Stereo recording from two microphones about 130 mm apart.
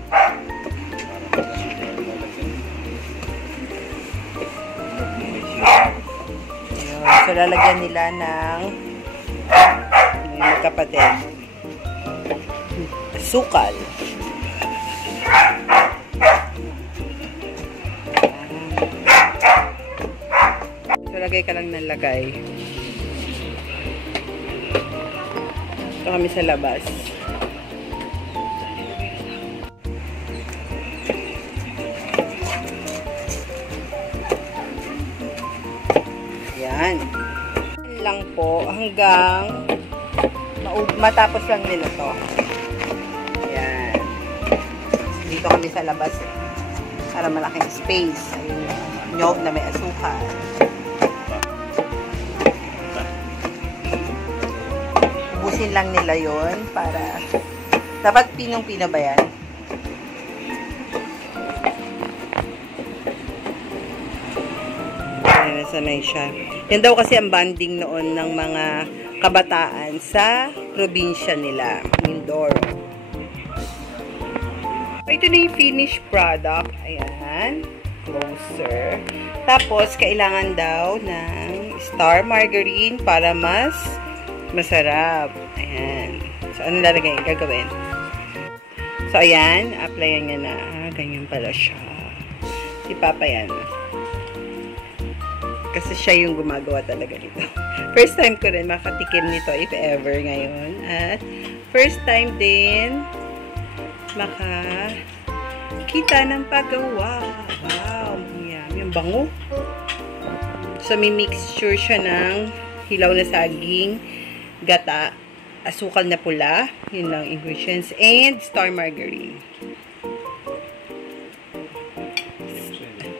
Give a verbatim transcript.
So, lalagyan nila ng mga kapatid. Sukal. So, lagay ka lang ng lagay. Ito kami sa labas. Yan. Lang po hanggang matapos lang nila to. Yan. Dito kami sa labas eh. Para malaking space. Ayun yung nyog na may asukal. Ubusin lang nila yon para dapat pinong-pino ba yan? Sanay siya. Yan daw kasi ang banding noon ng mga kabataan sa probinsya nila, Mindoro. Ito na yung finished product. Ayan. Closer. Tapos, kailangan daw ng star margarine para mas masarap. Ayan. So, ano lalagay? Gagawin? So, ayan. Applyan niya na. Ah, ganyan pala siya. Si Papa yan. Kasi siya yung gumagawa talaga nito. First time ko rin makatikim nito if ever ngayon. At first time din makakita ng paggawa. Wow! Yan. Yung bango. So, may mixture siya ng hilaw na saging, gata, asukal na pula. Yun lang ingredients. And star margarine.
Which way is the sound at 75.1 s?
15° left (ahead or behind).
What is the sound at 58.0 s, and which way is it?
Speech, centre (ahead or behind).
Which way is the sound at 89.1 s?
15° left (ahead or behind).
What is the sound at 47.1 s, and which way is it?
Speech, centre (ahead or behind).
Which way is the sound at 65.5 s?
10° left (ahead or behind).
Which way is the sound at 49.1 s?
5° left (ahead or behind).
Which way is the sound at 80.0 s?
Centre (ahead or behind).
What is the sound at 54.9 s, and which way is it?
Music, centre (ahead or behind).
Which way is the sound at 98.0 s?
45° left (ahead or behind).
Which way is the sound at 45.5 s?
Centre (ahead or behind).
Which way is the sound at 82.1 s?
5° left (ahead or behind).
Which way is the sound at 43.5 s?
10° right (ahead or behind).